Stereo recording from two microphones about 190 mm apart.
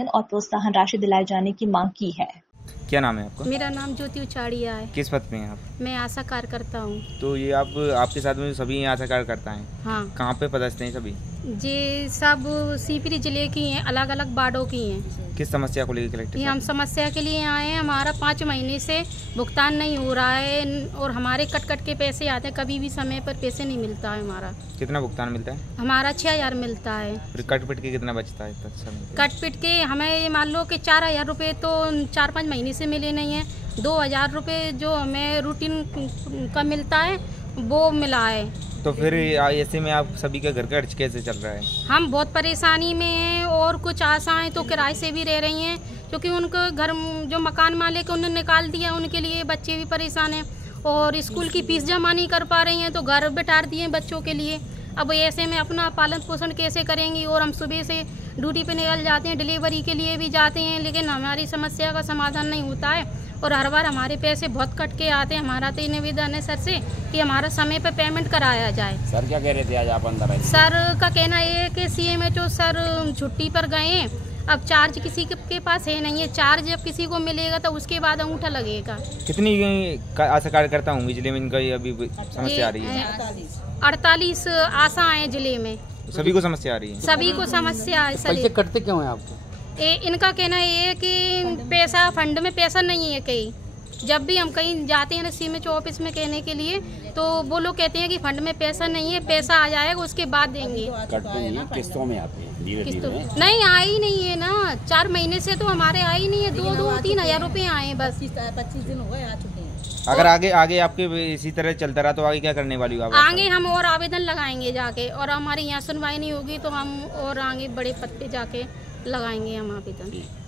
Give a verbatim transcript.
और प्रोत्साहन राशि दिलाए जाने की मांग की है। क्या नाम है आपका? मेरा नाम ज्योति उचाड़िया है। किस पद पे हैं आप? मैं आशा कार्यकर्ता हूँ। तो ये आप आपके साथ में सभी आशा कार्यकर्ता हैं? हाँ। कहाँ पे पदस्थ हैं सभी? जी सब सीपरी जिले की हैं, अलग अलग वार्डों की हैं। किस समस्या को लेकर कलेक्टर? हम समस्या के लिए आए हैं। हमारा पाँच महीने से भुगतान नहीं हो रहा है और हमारे कट कट के पैसे आते हैं, कभी भी समय पर पैसे नहीं मिलता है हमारा। कितना भुगतान मिलता है? हमारा छः हजार मिलता है। फिर कट पिट के कितना बचता है? कट पिट के हमें ये मान लो कि चार हजार रुपये तो चार पाँच महीने से मिले नहीं है। दो हजार रुपये जो हमें रूटीन का मिलता है वो मिला है। तो फिर ऐसे में आप सभी का घर खर्च कैसे चल रहा है? हम बहुत परेशानी में हैं और कुछ आशाएं तो किराए से भी रह रही हैं, क्योंकि उनको घर जो मकान मालिक उन्होंने निकाल दिया, उनके लिए बच्चे भी परेशान हैं और स्कूल की फीस जमा नहीं कर पा रही हैं, तो घर बिठा दिए बच्चों के लिए। अब ऐसे में अपना पालन पोषण कैसे करेंगी? और हम सुबह से ड्यूटी पे निकल जाते हैं, डिलीवरी के लिए भी जाते हैं, लेकिन हमारी समस्या का समाधान नहीं होता है और हर बार हमारे पैसे बहुत कट के आते हैं। हमारा तो निवेदन है सर से कि हमारा समय पे पेमेंट कराया जाए। सर क्या कह रहे थे आज आप अंदर आए? सर का कहना ये है कि सीएमएचओ सर छुट्टी पर गए हैं, अब चार्ज किसी के पास है नहीं है। चार्ज जब किसी को मिलेगा तो उसके बाद अंगूठा लगेगा। कितनी आशा कार्यकर्ता होंगी जिले में इनका ये अभी समस्या आ रही है? अड़तालीस आशा है जिले में। सभी को समस्या आ रही है? सभी को समस्या है। पैसे कटते क्यों है आपको? ए, इनका कहना ये है कि पैसा फंड में पैसा नहीं है कहीं। जब भी हम कहीं जाते हैं ना सीएमएचओ ऑफिस में कहने के लिए, तो वो लोग कहते हैं कि फंड में पैसा नहीं है, पैसा आ जाएगा उसके बाद देंगे। किस्तों में आते हैं? किस्तों नहीं आ ही नहीं है ना, चार महीने से तो हमारे आ ही नहीं है। दो दो तीन हजार रुपए आए हैं बस। पच्चीस दिन हो गए आ चुके हैं। अगर आगे आगे आपके इसी तरह चलता रहा तो आगे क्या करने वाली हो आप? आगे हम और आवेदन लगाएंगे जाके, और हमारे यहाँ सुनवाई नहीं होगी तो हम और आगे बड़े पद पे जाके लगाएंगे हम आवेदन।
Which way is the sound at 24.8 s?
5° right (ahead or behind).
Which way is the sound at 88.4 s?
20° left (ahead or behind).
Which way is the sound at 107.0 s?
5° left (ahead or behind).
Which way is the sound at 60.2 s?
10° left (ahead or behind).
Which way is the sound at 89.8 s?
5° left (ahead or behind).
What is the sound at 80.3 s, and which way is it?
A woman's voice, 5° right (ahead or behind).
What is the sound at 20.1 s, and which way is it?
A woman's voice, 5° left (ahead or behind).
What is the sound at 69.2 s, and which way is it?
Speech, 30° right (ahead or behind).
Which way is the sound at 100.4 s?
5° left (ahead or behind).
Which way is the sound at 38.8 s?
5° right (ahead or behind).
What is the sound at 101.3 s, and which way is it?
Speech, 30° left (ahead or behind).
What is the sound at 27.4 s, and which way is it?
A woman's voice, 5° right (ahead or behind).